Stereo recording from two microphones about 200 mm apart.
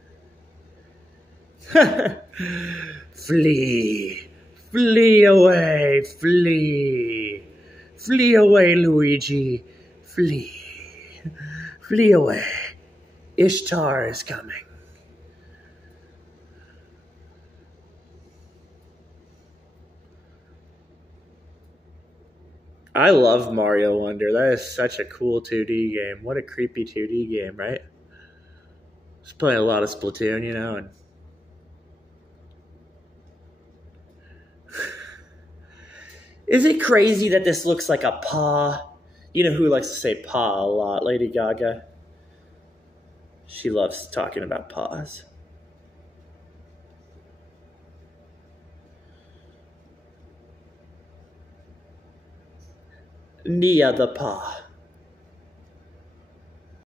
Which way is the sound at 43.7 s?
5° left (ahead or behind).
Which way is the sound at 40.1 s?
5° right (ahead or behind).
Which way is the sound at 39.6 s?
15° right (ahead or behind).